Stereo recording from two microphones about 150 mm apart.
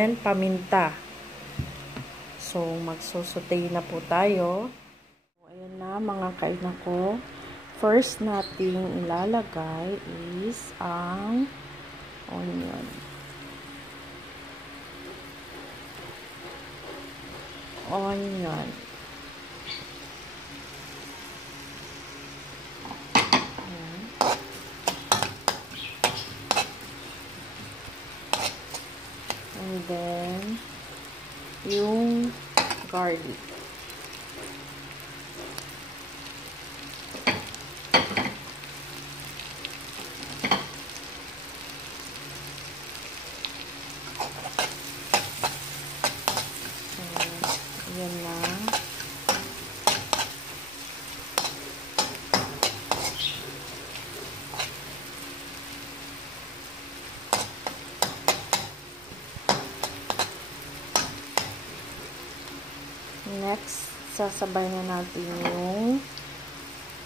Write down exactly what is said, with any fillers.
and paminta. So, magsusutay na po tayo. Ayan na mga kainan ko. First nating ilalagay is ang onion. Onion. And then, yung garlic. So, yan na. Next, sasabay na natin yung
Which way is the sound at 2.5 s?
10° right (ahead or behind).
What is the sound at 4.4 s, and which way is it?
Speech, centre (ahead or behind).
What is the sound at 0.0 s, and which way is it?
A woman's voice, 15° right (ahead or behind).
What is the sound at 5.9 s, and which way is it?
A woman's voice, 10° right (ahead or behind).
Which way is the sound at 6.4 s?
25° right (ahead or behind).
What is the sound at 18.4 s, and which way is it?
A woman's voice, 15° right (ahead or behind).